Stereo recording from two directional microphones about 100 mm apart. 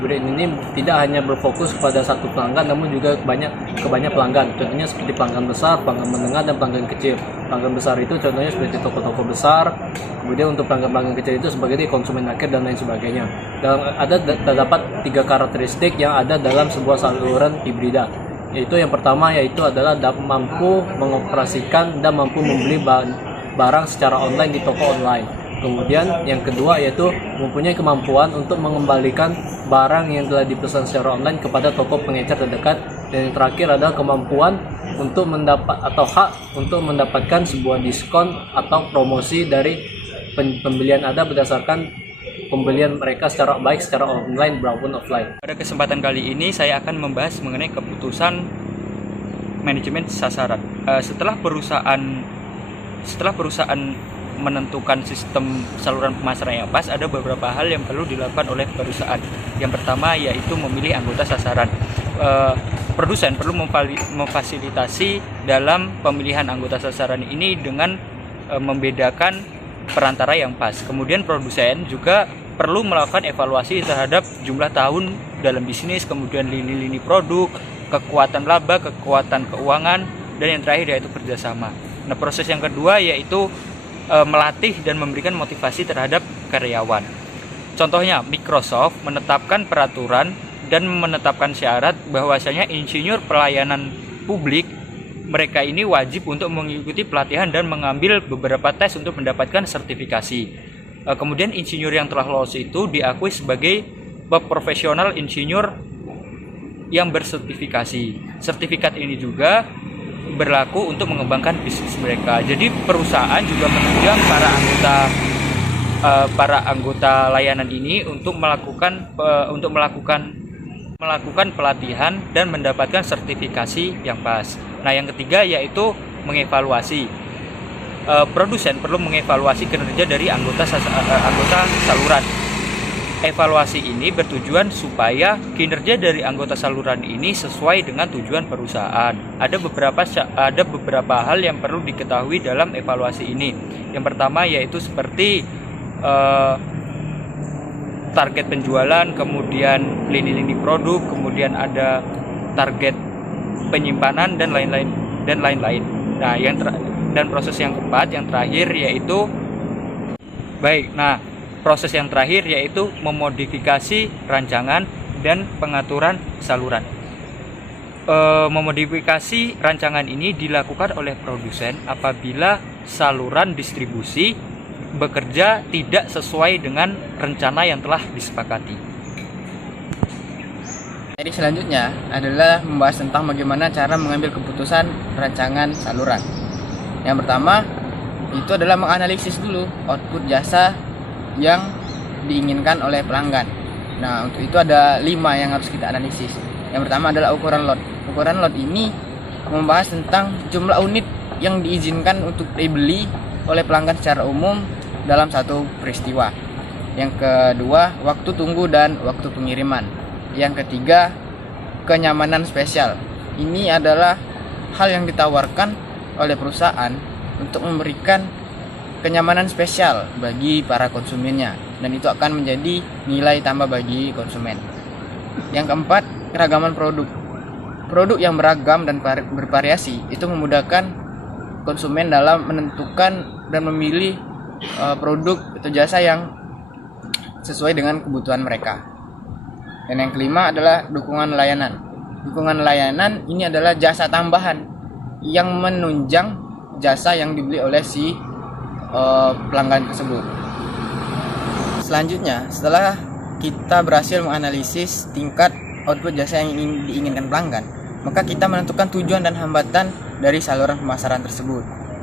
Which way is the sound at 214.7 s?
15° right (ahead or behind).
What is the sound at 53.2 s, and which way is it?
A man's voice, 10° right (ahead or behind).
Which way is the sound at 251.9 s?
5° right (ahead or behind).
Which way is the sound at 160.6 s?
15° right (ahead or behind).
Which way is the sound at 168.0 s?
10° right (ahead or behind).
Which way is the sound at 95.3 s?
10° right (ahead or behind).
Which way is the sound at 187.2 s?
10° right (ahead or behind).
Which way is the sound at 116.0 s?
10° right (ahead or behind).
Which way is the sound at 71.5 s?
15° right (ahead or behind).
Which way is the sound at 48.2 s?
20° right (ahead or behind).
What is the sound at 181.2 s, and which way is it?
Speech, 15° right (ahead or behind).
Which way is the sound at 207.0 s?
15° right (ahead or behind).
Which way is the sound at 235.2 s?
20° right (ahead or behind).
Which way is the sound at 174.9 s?
15° right (ahead or behind).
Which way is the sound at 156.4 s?
15° right (ahead or behind).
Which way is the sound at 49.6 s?
10° right (ahead or behind).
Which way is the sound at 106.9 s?
15° right (ahead or behind).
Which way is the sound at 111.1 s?
15° right (ahead or behind).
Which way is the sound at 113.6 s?
15° left (ahead or behind).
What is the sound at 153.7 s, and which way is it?
A man's voice, 15° right (ahead or behind).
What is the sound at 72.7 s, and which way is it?
A man's voice, 15° right (ahead or behind).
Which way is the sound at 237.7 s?
15° right (ahead or behind).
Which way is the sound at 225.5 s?
15° right (ahead or behind).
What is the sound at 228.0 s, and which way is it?
Speech, 20° right (ahead or behind).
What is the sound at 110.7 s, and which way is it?
Speech, 25° right (ahead or behind).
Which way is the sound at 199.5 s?
15° right (ahead or behind).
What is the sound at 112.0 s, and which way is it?
A man's voice, 10° right (ahead or behind).